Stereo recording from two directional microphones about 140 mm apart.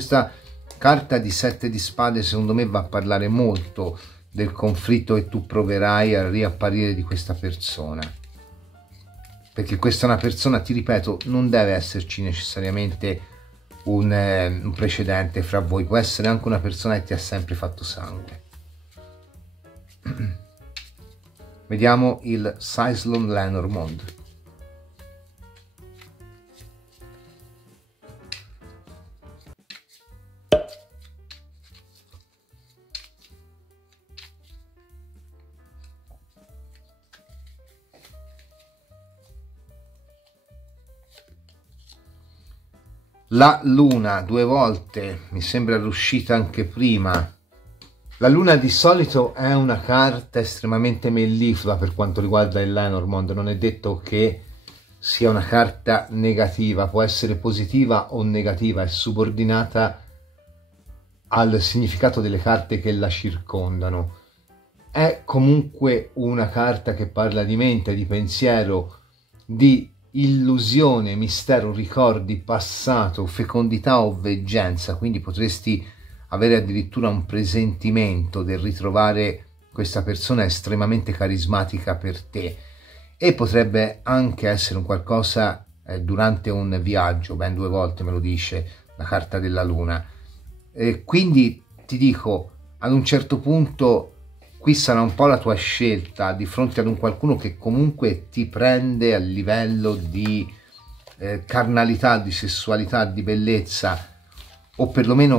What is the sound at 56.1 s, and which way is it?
Speech, 25° left (ahead or behind).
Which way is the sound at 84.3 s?
10° left (ahead or behind).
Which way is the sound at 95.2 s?
5° right (ahead or behind).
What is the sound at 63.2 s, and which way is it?
Speech, 35° left (ahead or behind).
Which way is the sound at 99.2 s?
Centre (ahead or behind).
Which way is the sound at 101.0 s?
Centre (ahead or behind).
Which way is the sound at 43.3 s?
Centre (ahead or behind).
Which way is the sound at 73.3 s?
5° left (ahead or behind).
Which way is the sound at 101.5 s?
5° left (ahead or behind).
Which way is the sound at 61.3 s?
30° left (ahead or behind).